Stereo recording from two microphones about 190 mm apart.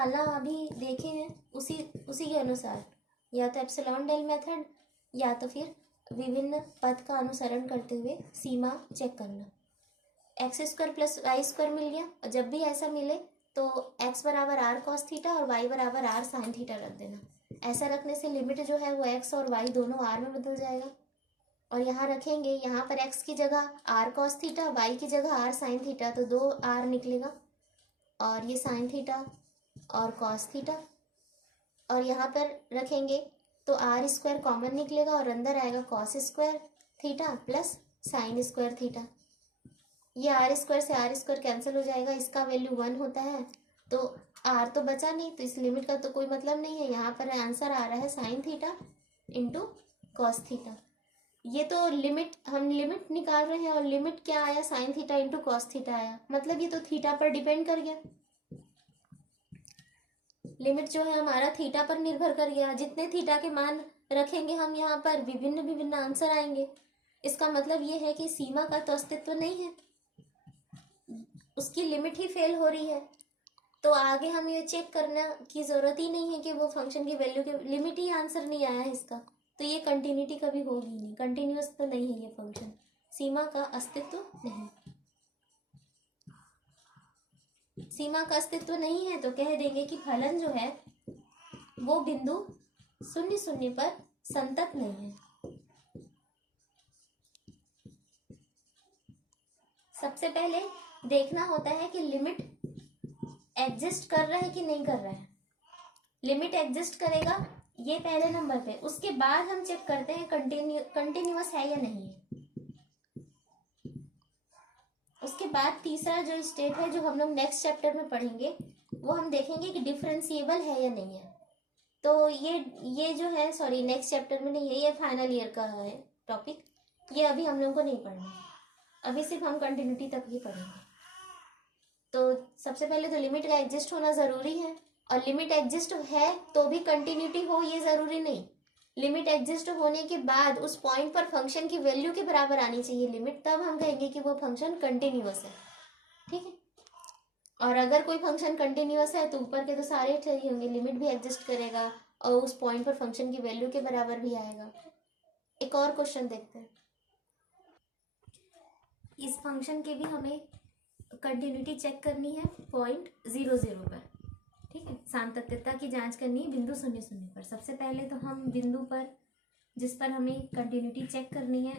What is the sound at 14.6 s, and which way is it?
Child singing, 60° left (ahead or behind).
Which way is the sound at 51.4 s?
35° left (ahead or behind).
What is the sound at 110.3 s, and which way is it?
A woman's voice, 35° left (ahead or behind).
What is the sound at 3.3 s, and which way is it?
A woman's voice, 30° left (ahead or behind).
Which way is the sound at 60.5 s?
25° left (ahead or behind).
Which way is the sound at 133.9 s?
40° left (ahead or behind).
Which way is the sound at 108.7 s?
35° left (ahead or behind).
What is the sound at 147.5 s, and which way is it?
A woman's voice, 30° left (ahead or behind).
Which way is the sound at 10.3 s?
30° left (ahead or behind).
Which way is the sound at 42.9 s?
30° left (ahead or behind).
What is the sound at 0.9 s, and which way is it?
Child singing, 60° left (ahead or behind).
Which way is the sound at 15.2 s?
35° left (ahead or behind).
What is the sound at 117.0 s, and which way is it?
A woman's voice, 30° left (ahead or behind).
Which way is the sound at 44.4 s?
35° left (ahead or behind).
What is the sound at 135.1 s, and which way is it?
A woman's voice, 30° left (ahead or behind).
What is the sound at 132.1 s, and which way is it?
A woman's voice, 30° left (ahead or behind).